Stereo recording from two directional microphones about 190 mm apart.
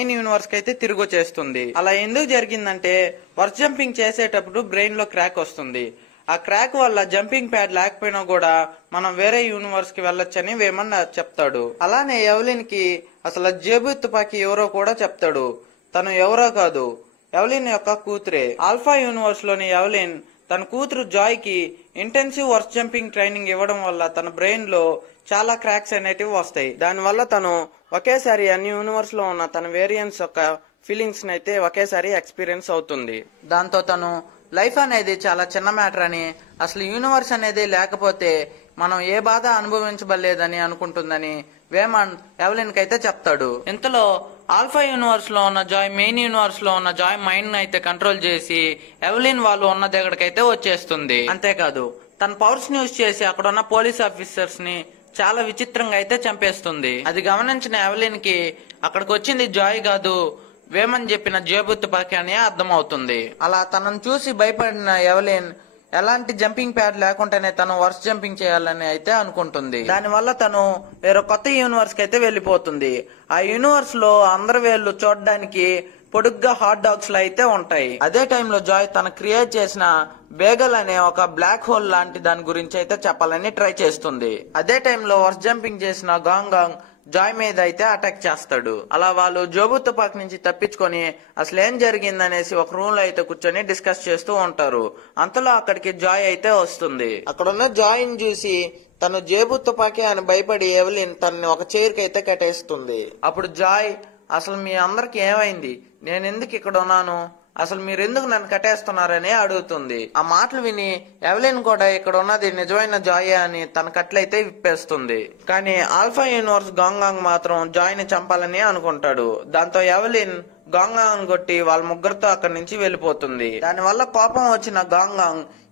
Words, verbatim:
Universe కి అయితే తిరిగి వచ్చేస్తుంది. అలా ఎందుకు జరిగిందంటే వర్క్ జంపింగ్ చేసేటప్పుడు బ్రెయిన్ లో క్రాక్ వస్తుంది. ఆ క్రాక్ వల్ల జంపింగ్ ప్యాడ్ లేకపోయినా కూడా మనం వేరే యూనివర్స్ కి వెళ్ళొచ్చని వేమన్ చెప్తాడు. అలానే ఎవలిన్ కి అసలు జేబు తుపాకీ ఎవరో కూడా చెప్తాడు. తను ఎవరో కాదు, ఎవలిన్ యొక్క కూతురే. ఆల్ఫా యూనివర్స్ లోని ఎవలిన్ తన కూతురు జాయ్ కి ఇంటెన్సివ్ వర్క్ జంపింగ్ ట్రైనింగ్ ఇవ్వడం వల్ల తన బ్రెయిన్ లో చాలా క్రాక్స్ అనేటివి వస్తాయి. దాని వల్ల తను ఒకేసారి అన్ని యూనివర్స్ లో ఉన్న తన వేరియన్స్ యొక్క ఫీలింగ్స్ అయితే ఒకేసారి ఎక్స్పీరియన్స్ అవుతుంది. దాంతో తను లైఫ్ అనేది చాలా చిన్న మ్యాటర్ అని, అసలు యూనివర్స్ అనేది లేకపోతే మనం ఏ బాధ అనుభవించబడలేదని అనుకుంటుందని వేమన్ ఎవలిన్ కైతే చెప్తాడు. ఇంతలో ఆల్ఫా యూనివర్స్ లో ఉన్న జాయ్ మెయిన్ యూనివర్స్ లో ఉన్న జాయ్ మైండ్ అయితే కంట్రోల్ చేసి ఎవలిన్ వాళ్ళు ఉన్న దగ్గరకైతే వచ్చేస్తుంది. అంతేకాదు తన పవర్స్ ని యూజ్ చేసి అక్కడ ఉన్న పోలీస్ ఆఫీసర్స్ ని చాలా విచిత్రంగా అయితే చంపేస్తుంది. అది గమనించిన ఎవలిన్ కి అక్కడికి వచ్చింది జాయ్ కాదు, వేమన్ చెప్పిన జేబు తుపాకీ అని అర్థం అవుతుంది. అలా తనను చూసి భయపడిన ఎవలిన్ ఎలాంటి జంపింగ్ ప్యాడ్ లేకుండానే తను వర్స్ జంపింగ్ చేయాలని అయితే అనుకుంటుంది. దాని వల్ల తను వేరే కొత్త యూనివర్స్ కి అయితే వెళ్లిపోతుంది. ఆ యూనివర్స్ లో అందరి వేళ్లు చూడడానికి పొడుగ్గా హాట్ డాగ్స్ లు అయితే ఉంటాయి. అదే టైంలో జాయ్ తన క్రియేట్ చేసిన బేగల్ అనే ఒక బ్లాక్ హోల్ లాంటి దాని గురించి అయితే చెప్పాలని ట్రై చేస్తుంది. అదే టైంలో వర్స్ జంపింగ్ చేసిన గాంగ్ గాంగ్ జాయ్ మీద అయితే అటాక్ చేస్తాడు. అలా వాళ్ళు జోబు తుపాక్ నుంచి తప్పించుకొని అసలు ఏం జరిగిందనేసి ఒక రూమ్ లో అయితే కూర్చొని డిస్కస్ చేస్తూ ఉంటారు. అంతలో అక్కడికి జాయ్ అయితే వస్తుంది. అక్కడున్న జాయ్ ని చూసి తను జేబు తుపాకీ అని భయపడి ఎవలిన్ తనని ఒక చైర్ కి అయితే కట్టేస్తుంది. అప్పుడు జాయ్, అసలు మీ అందరికి ఏమైంది, నేను ఎందుకు ఇక్కడ ఉన్నాను, అసలు మీరు ఎందుకు నన్ను కట్టేస్తున్నారని అడుగుతుంది. ఆ మాటలు విని ఎవలిన్ కూడా ఇక్కడ ఉన్నది నిజమైన జాయ్ అని తన కట్లయితే విప్పేస్తుంది. కానీ ఆల్ఫా యూనివర్స్ గాంగ్ గాంగ్ మాత్రం జాయ్ ని చంపాలని అనుకుంటాడు. దాంతో ఎవలిన్ గాంగ్ గాంగ్ కొట్టి వాళ్ళ ముగ్గురితో అక్కడి నుంచి వెళ్లిపోతుంది. దాని వల్ల కోపం వచ్చిన గాంగ్ గాంగ్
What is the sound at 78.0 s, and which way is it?
Speech, 45° left (ahead or behind).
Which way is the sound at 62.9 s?
35° left (ahead or behind).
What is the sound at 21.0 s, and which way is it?
Speech, 30° left (ahead or behind).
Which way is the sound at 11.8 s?
40° left (ahead or behind).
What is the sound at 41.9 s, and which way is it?
A man's voice, 40° left (ahead or behind).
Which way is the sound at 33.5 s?
40° left (ahead or behind).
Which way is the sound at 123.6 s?
40° left (ahead or behind).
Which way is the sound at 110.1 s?
45° left (ahead or behind).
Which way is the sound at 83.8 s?
40° left (ahead or behind).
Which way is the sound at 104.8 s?
40° left (ahead or behind).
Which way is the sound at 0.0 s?
35° left (ahead or behind).